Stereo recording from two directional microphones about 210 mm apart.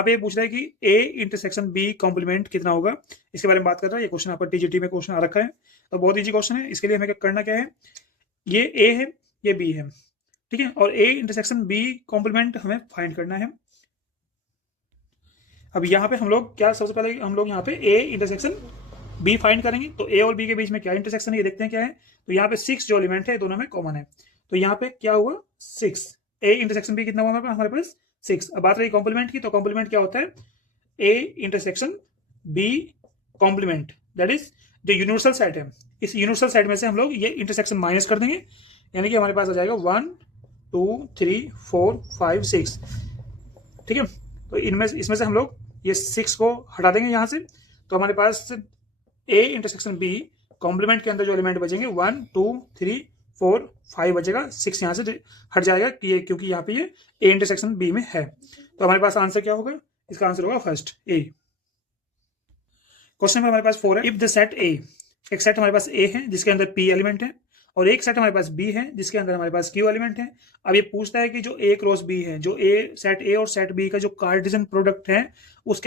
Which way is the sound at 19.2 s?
30° left (ahead or behind).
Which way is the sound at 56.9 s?
20° left (ahead or behind).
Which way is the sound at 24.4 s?
30° left (ahead or behind).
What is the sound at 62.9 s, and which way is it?
Speech, 40° left (ahead or behind).